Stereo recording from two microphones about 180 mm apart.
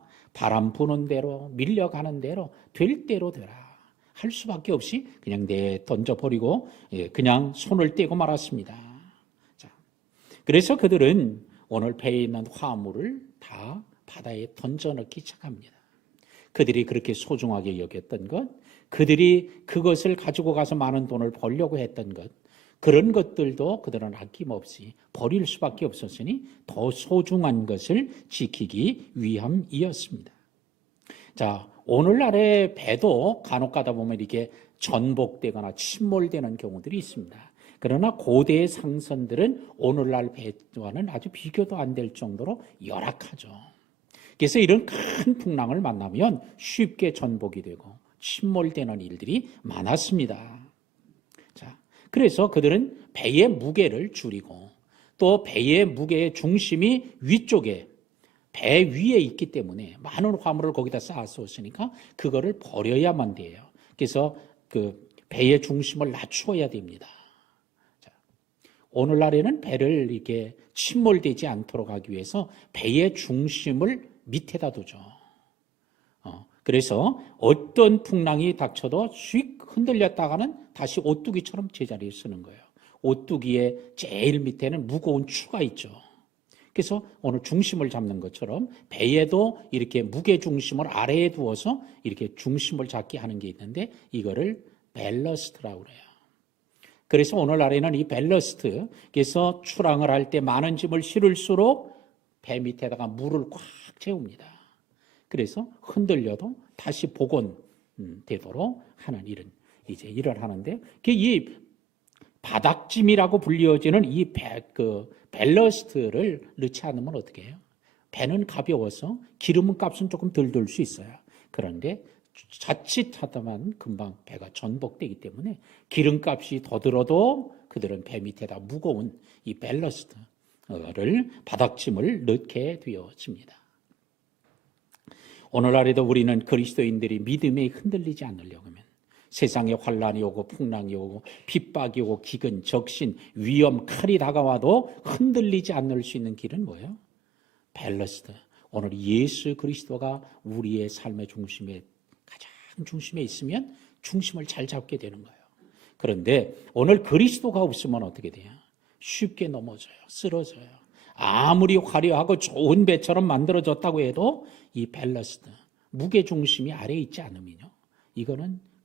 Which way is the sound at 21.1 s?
40° left (ahead or behind).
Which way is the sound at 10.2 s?
40° left (ahead or behind).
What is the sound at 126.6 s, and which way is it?
Speech, 40° left (ahead or behind).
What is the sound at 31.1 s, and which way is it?
Speech, 40° left (ahead or behind).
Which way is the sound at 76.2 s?
40° left (ahead or behind).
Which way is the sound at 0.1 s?
40° left (ahead or behind).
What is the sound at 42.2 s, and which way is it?
Speech, 40° left (ahead or behind).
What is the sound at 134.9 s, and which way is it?
Speech, 40° left (ahead or behind).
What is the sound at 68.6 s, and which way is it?
Speech, 45° left (ahead or behind).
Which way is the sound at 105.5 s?
40° left (ahead or behind).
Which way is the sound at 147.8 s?
40° left (ahead or behind).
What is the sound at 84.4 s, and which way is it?
Speech, 40° left (ahead or behind).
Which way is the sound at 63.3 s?
40° left (ahead or behind).